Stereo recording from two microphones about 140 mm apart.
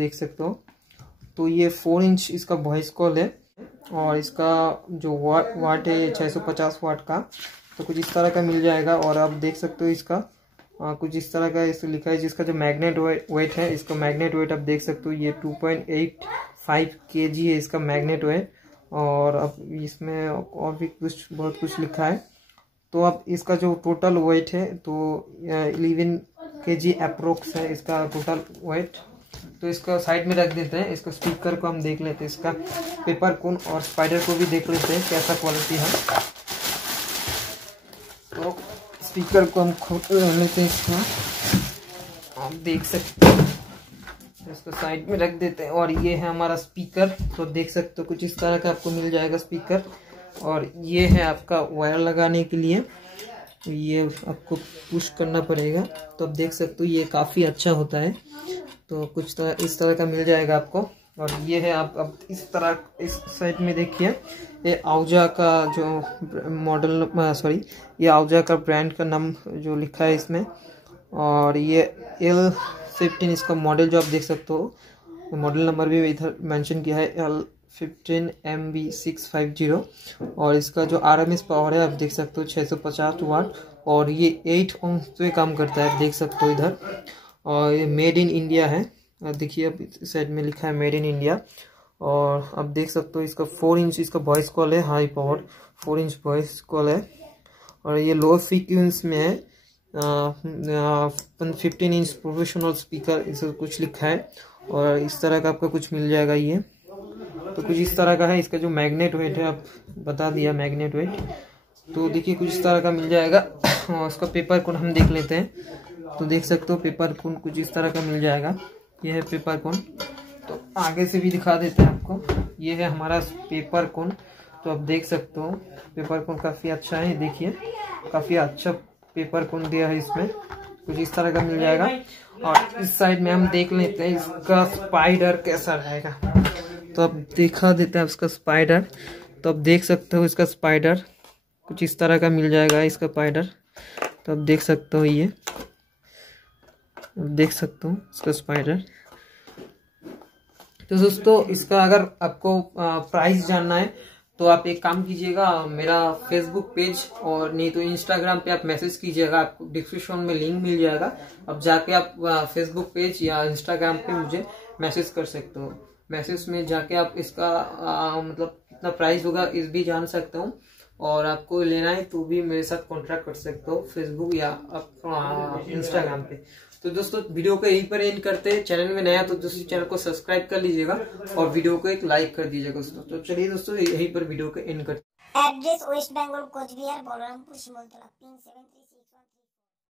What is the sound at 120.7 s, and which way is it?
Speech, 15° right (ahead or behind).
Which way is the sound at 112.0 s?
30° right (ahead or behind).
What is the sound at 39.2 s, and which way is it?
Speech, 15° right (ahead or behind).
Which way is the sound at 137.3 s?
40° right (ahead or behind).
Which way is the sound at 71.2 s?
25° right (ahead or behind).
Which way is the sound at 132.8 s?
15° right (ahead or behind).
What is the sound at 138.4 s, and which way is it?
Speech, 10° left (ahead or behind).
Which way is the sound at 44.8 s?
5° left (ahead or behind).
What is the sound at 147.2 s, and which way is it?
Speech, 10° right (ahead or behind).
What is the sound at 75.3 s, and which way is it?
Speech, 25° right (ahead or behind).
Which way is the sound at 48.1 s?
35° right (ahead or behind).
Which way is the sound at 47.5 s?
15° right (ahead or behind).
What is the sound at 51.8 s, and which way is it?
Speech, 30° right (ahead or behind).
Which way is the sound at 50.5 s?
10° right (ahead or behind).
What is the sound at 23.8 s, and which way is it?
Speech, 20° right (ahead or behind).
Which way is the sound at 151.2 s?
15° right (ahead or behind).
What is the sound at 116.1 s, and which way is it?
Speech, 25° right (ahead or behind).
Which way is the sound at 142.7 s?
Centre (ahead or behind).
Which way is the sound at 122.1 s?
20° left (ahead or behind).